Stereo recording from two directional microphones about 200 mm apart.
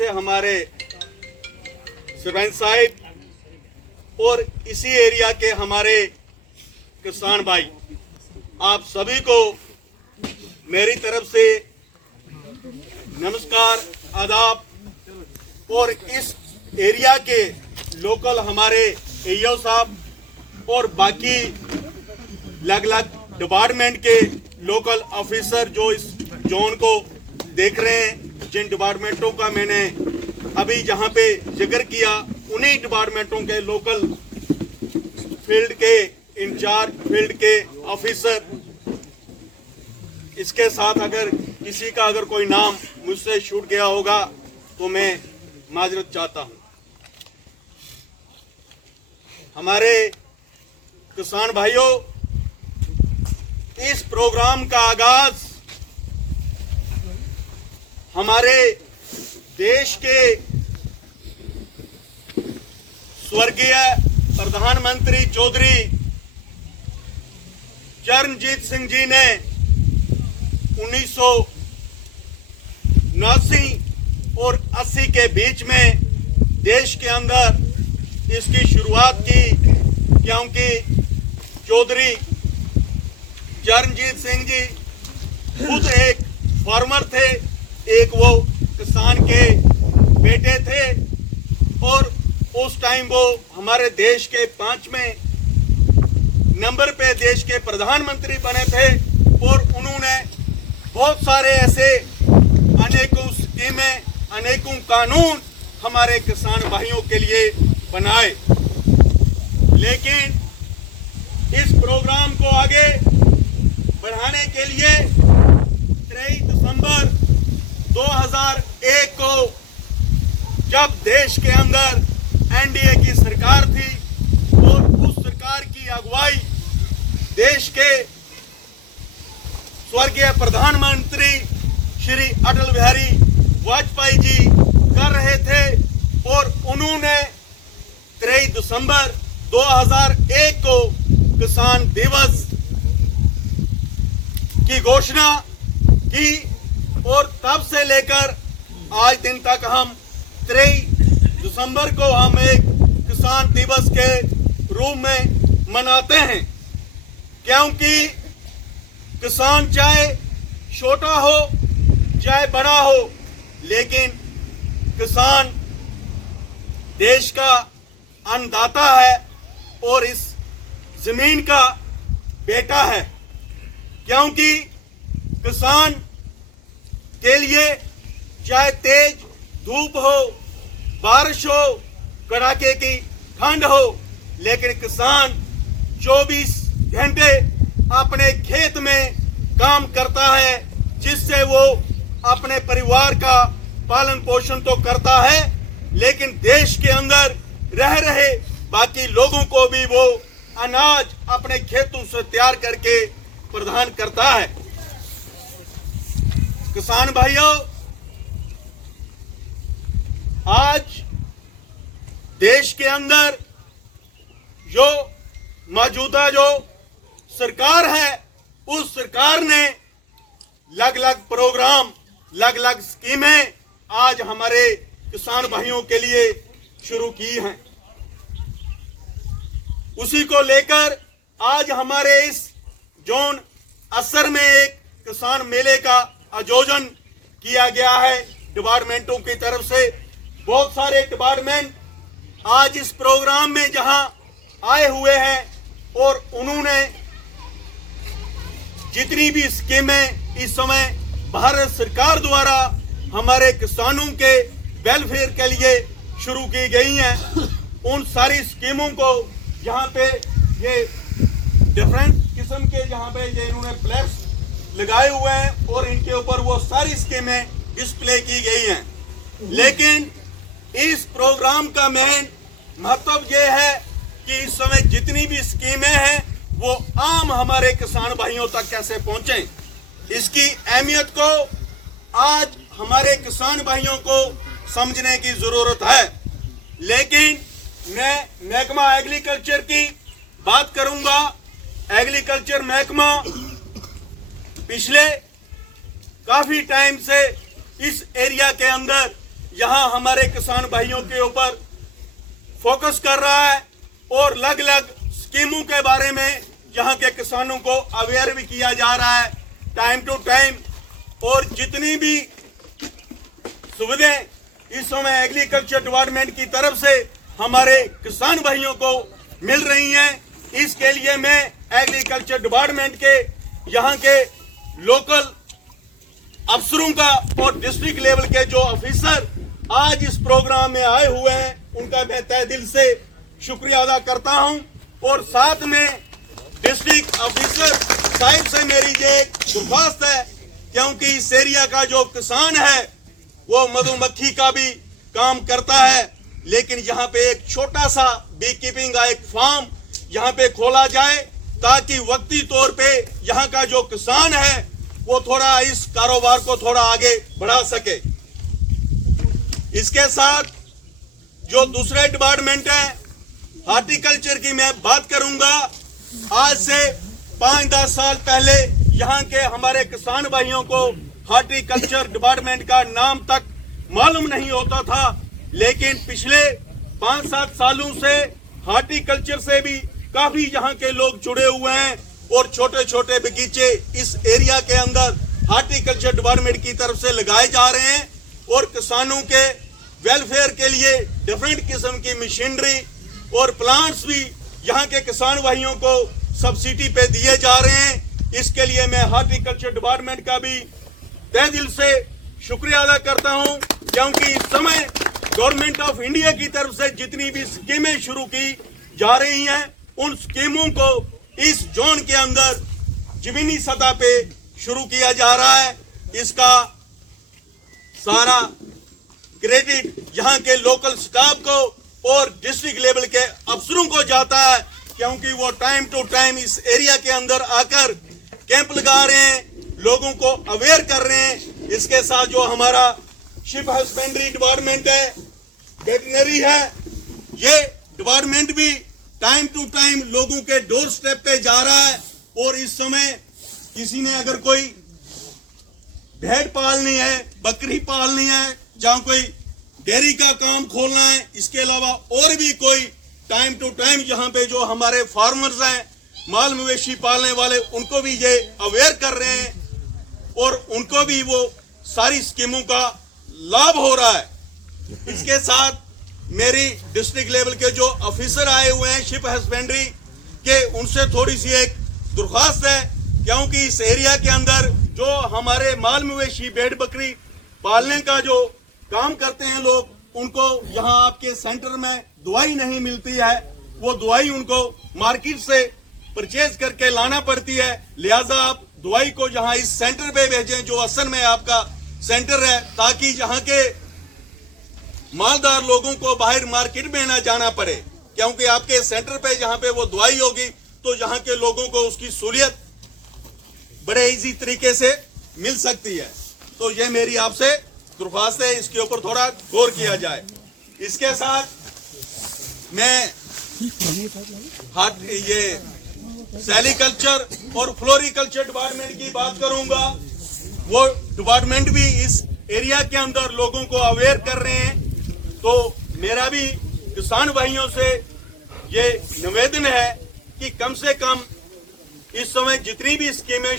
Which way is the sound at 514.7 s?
10° left (ahead or behind).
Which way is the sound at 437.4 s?
5° left (ahead or behind).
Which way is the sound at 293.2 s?
30° left (ahead or behind).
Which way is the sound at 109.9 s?
5° left (ahead or behind).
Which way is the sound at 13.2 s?
15° left (ahead or behind).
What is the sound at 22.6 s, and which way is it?
A man's voice, 5° left (ahead or behind).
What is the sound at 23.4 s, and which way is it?
A man's voice, 10° left (ahead or behind).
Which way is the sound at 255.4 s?
10° left (ahead or behind).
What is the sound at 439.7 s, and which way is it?
Speech, 40° right (ahead or behind).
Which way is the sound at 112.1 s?
30° left (ahead or behind).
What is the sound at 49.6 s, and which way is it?
A man's voice, 5° left (ahead or behind).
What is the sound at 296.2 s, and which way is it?
A man's voice, 5° left (ahead or behind).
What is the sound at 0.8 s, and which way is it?
Music, 35° right (ahead or behind).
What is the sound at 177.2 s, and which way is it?
A man's voice, 10° left (ahead or behind).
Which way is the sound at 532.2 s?
5° left (ahead or behind).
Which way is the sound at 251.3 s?
10° left (ahead or behind).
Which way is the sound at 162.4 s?
10° left (ahead or behind).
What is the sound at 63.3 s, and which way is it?
A man's voice, 10° left (ahead or behind).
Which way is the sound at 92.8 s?
10° left (ahead or behind).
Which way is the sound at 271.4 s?
20° left (ahead or behind).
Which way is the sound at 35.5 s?
5° left (ahead or behind).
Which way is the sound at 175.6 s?
10° left (ahead or behind).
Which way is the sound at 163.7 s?
10° left (ahead or behind).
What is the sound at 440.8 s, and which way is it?
A man's voice, 55° right (ahead or behind).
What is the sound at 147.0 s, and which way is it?
A man's voice, 15° left (ahead or behind).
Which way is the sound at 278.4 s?
5° left (ahead or behind).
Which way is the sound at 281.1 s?
15° right (ahead or behind).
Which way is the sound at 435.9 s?
50° left (ahead or behind).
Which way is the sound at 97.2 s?
5° left (ahead or behind).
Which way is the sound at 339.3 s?
40° left (ahead or behind).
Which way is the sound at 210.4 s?
10° left (ahead or behind).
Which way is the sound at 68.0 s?
15° left (ahead or behind).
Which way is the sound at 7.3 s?
15° left (ahead or behind).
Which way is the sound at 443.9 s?
25° right (ahead or behind).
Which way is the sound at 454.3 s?
15° right (ahead or behind).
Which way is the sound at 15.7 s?
15° left (ahead or behind).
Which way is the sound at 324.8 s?
5° left (ahead or behind).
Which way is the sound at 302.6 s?
5° left (ahead or behind).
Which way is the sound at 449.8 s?
40° right (ahead or behind).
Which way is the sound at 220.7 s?
5° left (ahead or behind).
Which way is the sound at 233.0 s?
5° left (ahead or behind).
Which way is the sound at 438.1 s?
5° right (ahead or behind).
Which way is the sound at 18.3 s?
15° left (ahead or behind).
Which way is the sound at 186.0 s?
10° left (ahead or behind).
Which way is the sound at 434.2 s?
35° left (ahead or behind).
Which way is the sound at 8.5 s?
10° left (ahead or behind).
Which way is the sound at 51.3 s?
10° left (ahead or behind).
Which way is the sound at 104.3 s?
Centre (ahead or behind).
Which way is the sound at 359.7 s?
10° left (ahead or behind).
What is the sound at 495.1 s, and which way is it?
A man's voice, 5° left (ahead or behind).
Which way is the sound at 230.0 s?
10° left (ahead or behind).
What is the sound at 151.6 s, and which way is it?
A man's voice, 10° left (ahead or behind).